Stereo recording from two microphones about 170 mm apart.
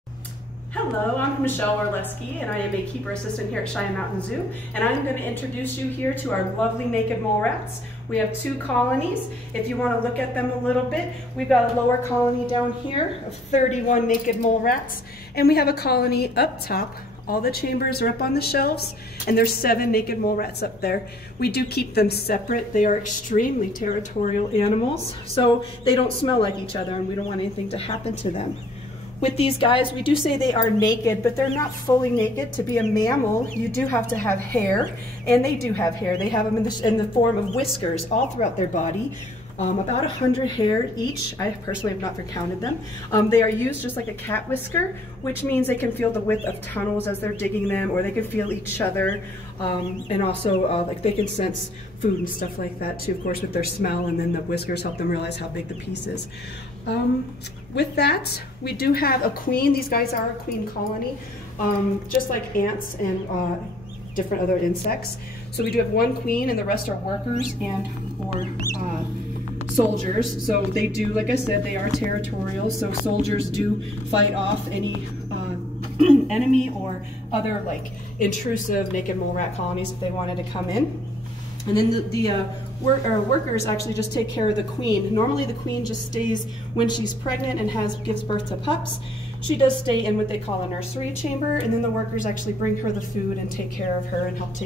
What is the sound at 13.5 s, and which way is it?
A woman's voice, 45° left (ahead or behind).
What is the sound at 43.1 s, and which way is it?
A woman's voice, 20° left (ahead or behind).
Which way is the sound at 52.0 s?
60° left (ahead or behind).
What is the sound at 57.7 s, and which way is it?
A woman's voice, 75° left (ahead or behind).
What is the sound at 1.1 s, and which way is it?
A woman's voice, 10° left (ahead or behind).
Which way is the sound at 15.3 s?
65° left (ahead or behind).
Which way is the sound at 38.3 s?
45° left (ahead or behind).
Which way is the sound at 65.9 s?
60° left (ahead or behind).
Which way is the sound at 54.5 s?
75° left (ahead or behind).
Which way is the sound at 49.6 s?
30° left (ahead or behind).